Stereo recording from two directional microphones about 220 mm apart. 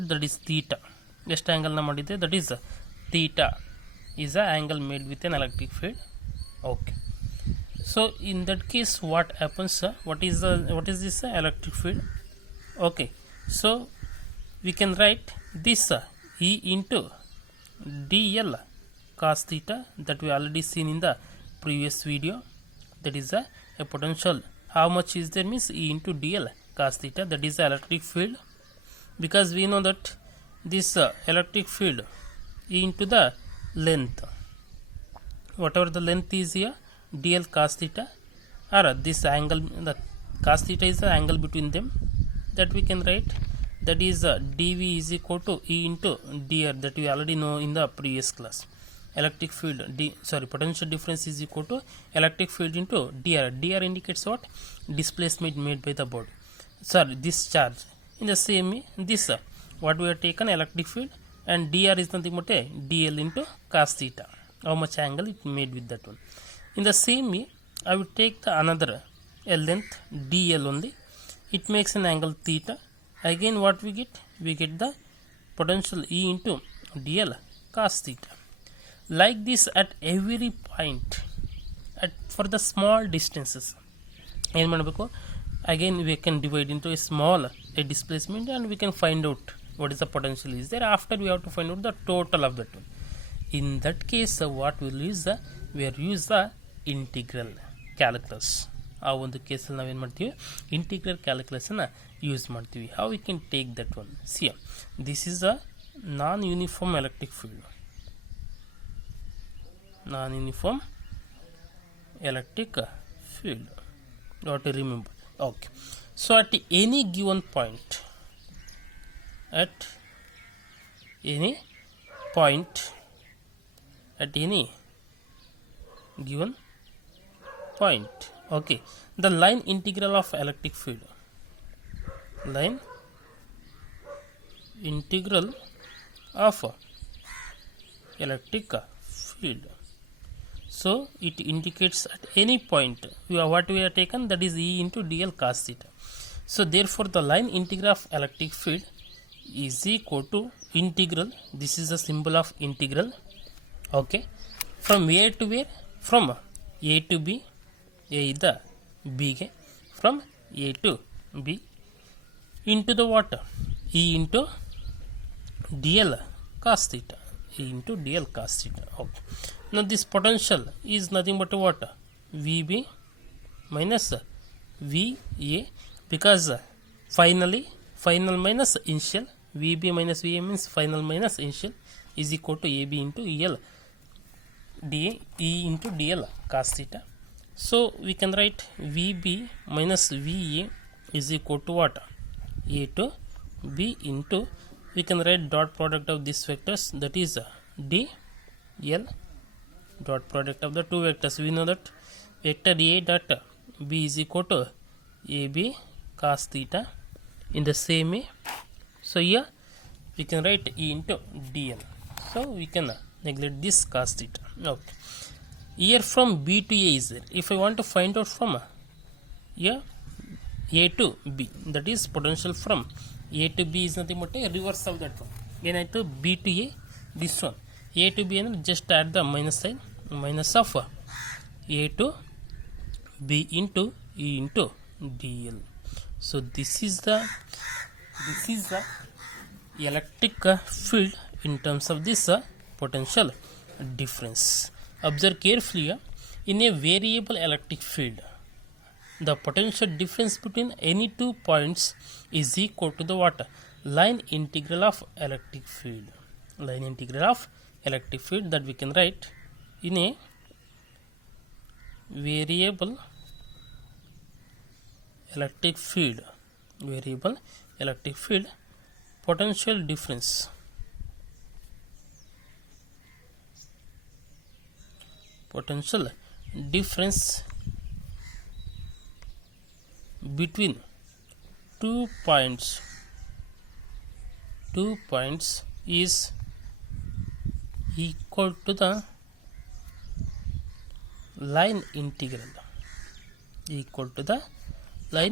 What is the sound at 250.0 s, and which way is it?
Speech, 20° right (ahead or behind).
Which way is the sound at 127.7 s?
15° right (ahead or behind).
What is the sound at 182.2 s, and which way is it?
A man's voice, 15° right (ahead or behind).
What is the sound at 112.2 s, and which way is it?
Speech, 10° right (ahead or behind).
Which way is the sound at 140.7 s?
15° right (ahead or behind).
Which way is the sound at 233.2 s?
20° right (ahead or behind).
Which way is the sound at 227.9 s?
25° right (ahead or behind).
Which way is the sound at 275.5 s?
15° right (ahead or behind).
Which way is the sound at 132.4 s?
15° right (ahead or behind).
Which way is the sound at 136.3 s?
15° right (ahead or behind).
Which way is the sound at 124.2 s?
15° right (ahead or behind).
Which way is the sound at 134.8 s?
15° right (ahead or behind).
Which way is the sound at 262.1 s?
20° right (ahead or behind).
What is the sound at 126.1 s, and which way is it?
Speech, 15° right (ahead or behind).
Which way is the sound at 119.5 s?
15° right (ahead or behind).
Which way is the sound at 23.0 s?
10° right (ahead or behind).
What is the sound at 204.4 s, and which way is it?
Speech, 20° right (ahead or behind).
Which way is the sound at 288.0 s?
20° right (ahead or behind).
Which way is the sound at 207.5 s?
5° left (ahead or behind).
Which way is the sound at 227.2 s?
10° right (ahead or behind).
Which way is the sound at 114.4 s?
10° right (ahead or behind).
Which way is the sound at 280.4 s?
20° right (ahead or behind).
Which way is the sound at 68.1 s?
15° right (ahead or behind).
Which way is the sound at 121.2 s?
15° right (ahead or behind).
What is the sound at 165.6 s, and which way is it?
Speech, 15° right (ahead or behind).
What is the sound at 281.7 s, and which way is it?
Speech, 20° right (ahead or behind).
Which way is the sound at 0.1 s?
5° right (ahead or behind).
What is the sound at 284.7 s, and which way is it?
Speech, 20° right (ahead or behind).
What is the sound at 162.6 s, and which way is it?
Speech, 10° right (ahead or behind).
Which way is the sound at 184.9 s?
10° right (ahead or behind).